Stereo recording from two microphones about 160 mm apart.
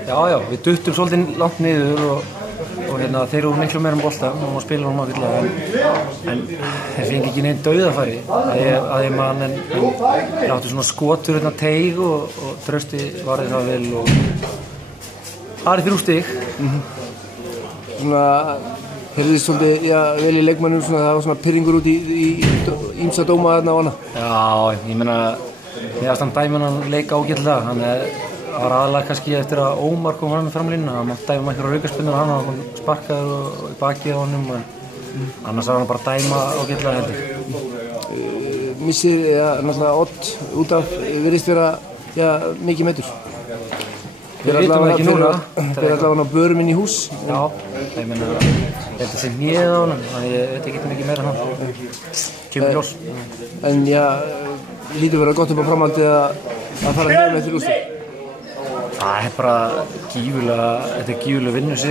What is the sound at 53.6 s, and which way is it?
Speech, 35° left (ahead or behind).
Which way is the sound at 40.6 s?
35° left (ahead or behind).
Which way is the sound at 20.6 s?
35° left (ahead or behind).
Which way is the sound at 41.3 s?
35° left (ahead or behind).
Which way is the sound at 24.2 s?
20° left (ahead or behind).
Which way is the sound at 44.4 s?
25° left (ahead or behind).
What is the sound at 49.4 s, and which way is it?
Speech, 15° left (ahead or behind).